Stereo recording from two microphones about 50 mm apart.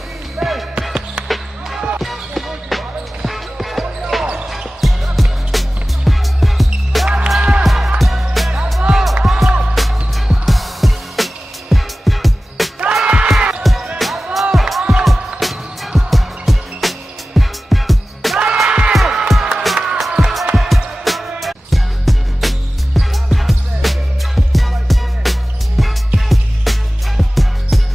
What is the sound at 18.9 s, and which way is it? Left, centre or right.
Music, centre.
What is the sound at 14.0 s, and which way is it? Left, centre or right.
Music, centre.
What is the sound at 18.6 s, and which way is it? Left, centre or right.
Music, right.